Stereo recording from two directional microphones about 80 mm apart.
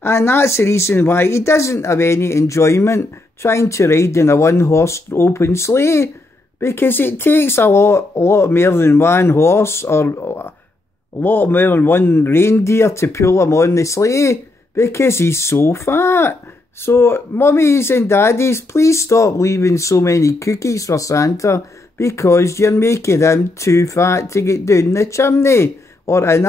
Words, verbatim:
And that's the reason why he doesn't have any enjoyment trying to ride in a one-horse open sleigh, because it takes a lot, a lot more than one horse or a lot more than one reindeer to pull him on the sleigh, because he's so fat. So, mummies and daddies, please stop leaving so many cookies for Santa, because you're making him too fat to get down the chimney or in a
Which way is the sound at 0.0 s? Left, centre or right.
Left.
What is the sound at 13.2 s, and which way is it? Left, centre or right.
Speech, left.